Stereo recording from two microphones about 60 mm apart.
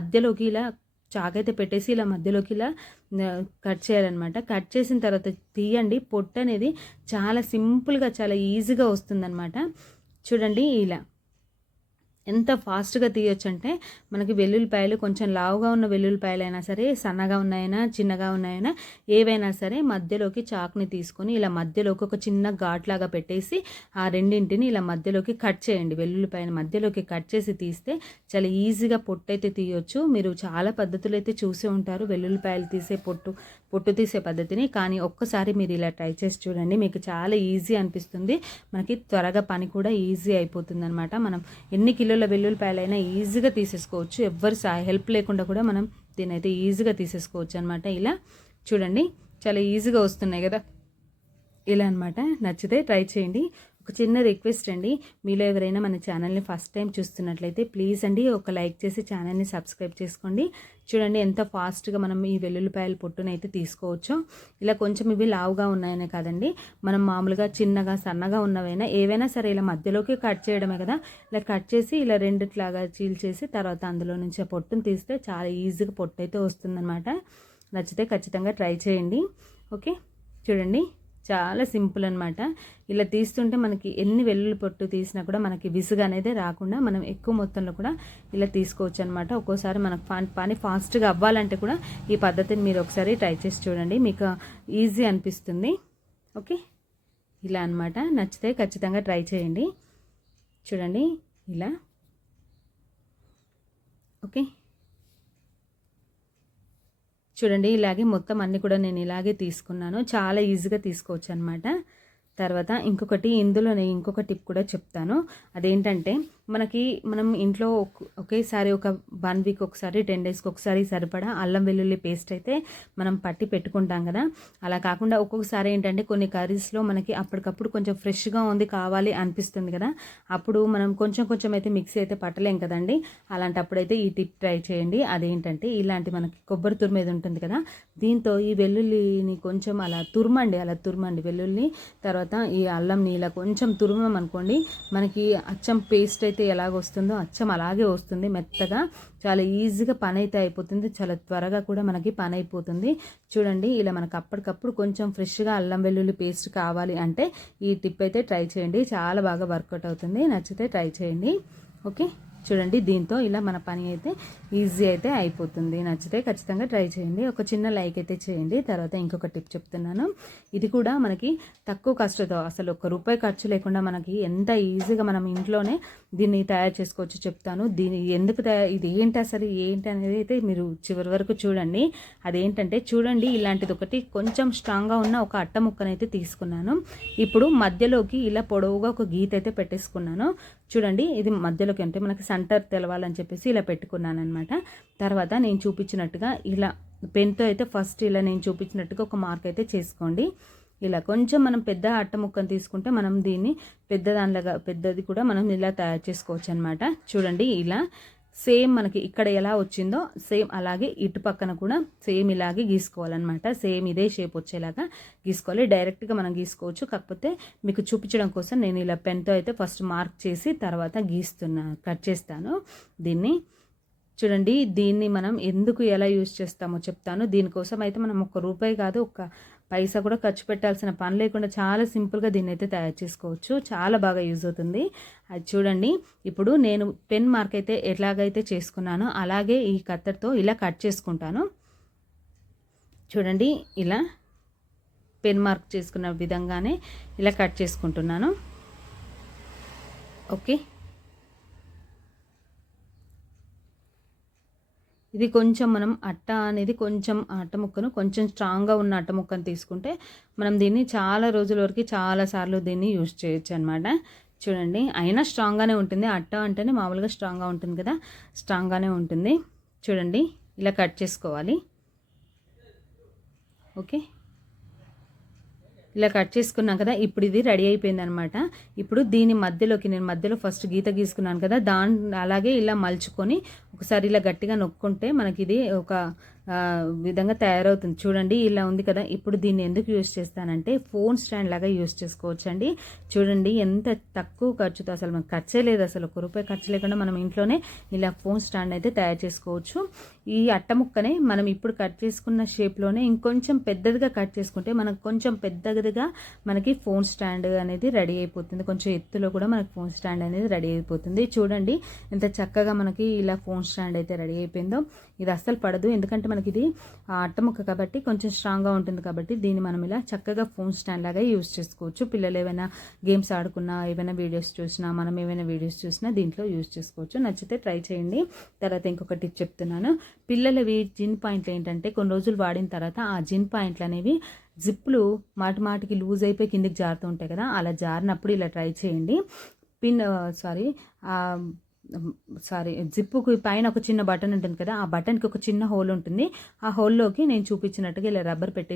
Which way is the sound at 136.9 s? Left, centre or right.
Left.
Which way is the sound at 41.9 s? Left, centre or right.
Left.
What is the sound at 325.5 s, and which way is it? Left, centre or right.
A woman's voice, left.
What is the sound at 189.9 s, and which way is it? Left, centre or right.
Speech, left.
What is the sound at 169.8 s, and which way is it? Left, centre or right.
A woman's voice, left.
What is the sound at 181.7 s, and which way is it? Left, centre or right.
A woman's voice, left.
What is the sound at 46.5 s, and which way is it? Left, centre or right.
A woman's voice, centre.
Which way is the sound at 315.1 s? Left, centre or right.
Left.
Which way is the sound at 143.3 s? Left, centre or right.
Left.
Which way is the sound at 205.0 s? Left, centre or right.
Centre.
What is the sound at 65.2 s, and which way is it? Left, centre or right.
A woman's voice, left.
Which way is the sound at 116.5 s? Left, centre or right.
Left.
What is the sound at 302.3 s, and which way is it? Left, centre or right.
Speech, left.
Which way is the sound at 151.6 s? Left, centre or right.
Left.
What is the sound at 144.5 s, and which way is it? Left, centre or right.
A woman's voice, left.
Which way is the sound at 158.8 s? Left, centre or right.
Left.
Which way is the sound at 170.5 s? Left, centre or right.
Left.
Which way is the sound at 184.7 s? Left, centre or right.
Left.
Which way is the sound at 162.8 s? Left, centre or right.
Left.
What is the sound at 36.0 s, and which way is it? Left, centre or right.
A woman's voice, left.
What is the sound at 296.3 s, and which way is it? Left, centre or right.
A woman's voice, left.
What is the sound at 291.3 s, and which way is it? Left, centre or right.
A woman's voice, left.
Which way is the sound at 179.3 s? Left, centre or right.
Left.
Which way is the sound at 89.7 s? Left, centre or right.
Centre.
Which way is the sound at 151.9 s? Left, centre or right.
Left.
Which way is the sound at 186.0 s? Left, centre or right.
Left.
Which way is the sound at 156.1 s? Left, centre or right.
Left.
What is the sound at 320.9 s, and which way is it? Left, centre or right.
A woman's voice, left.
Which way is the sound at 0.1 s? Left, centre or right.
Left.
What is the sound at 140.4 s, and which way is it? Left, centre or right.
A woman's voice, left.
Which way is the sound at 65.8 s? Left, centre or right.
Left.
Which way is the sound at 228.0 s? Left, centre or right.
Centre.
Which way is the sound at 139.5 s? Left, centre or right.
Left.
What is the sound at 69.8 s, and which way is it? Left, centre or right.
A woman's voice, left.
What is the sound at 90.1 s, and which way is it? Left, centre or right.
A woman's voice, left.